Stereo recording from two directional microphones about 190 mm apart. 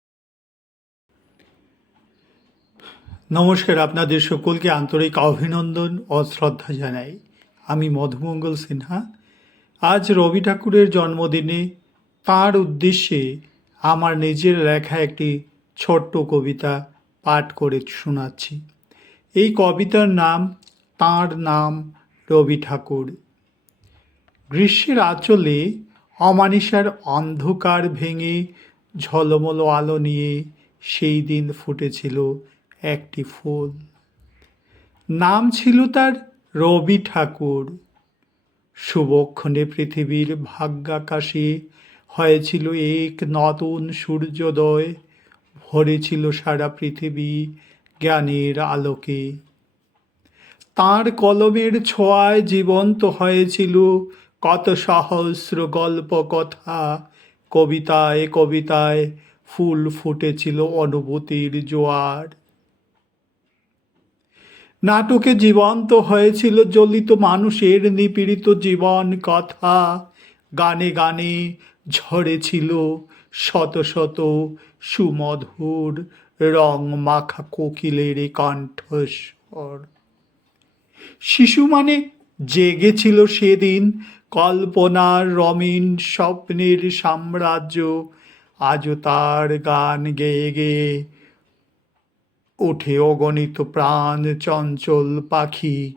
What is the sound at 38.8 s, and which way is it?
Speech, 15° right (ahead or behind).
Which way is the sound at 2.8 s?
15° right (ahead or behind).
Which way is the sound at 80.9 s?
10° right (ahead or behind).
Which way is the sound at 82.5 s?
10° right (ahead or behind).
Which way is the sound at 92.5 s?
15° right (ahead or behind).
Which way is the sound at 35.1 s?
15° right (ahead or behind).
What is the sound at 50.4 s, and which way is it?
Speech, 15° right (ahead or behind).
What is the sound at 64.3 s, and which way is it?
Speech, 15° right (ahead or behind).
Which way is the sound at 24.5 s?
15° right (ahead or behind).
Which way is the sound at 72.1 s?
15° right (ahead or behind).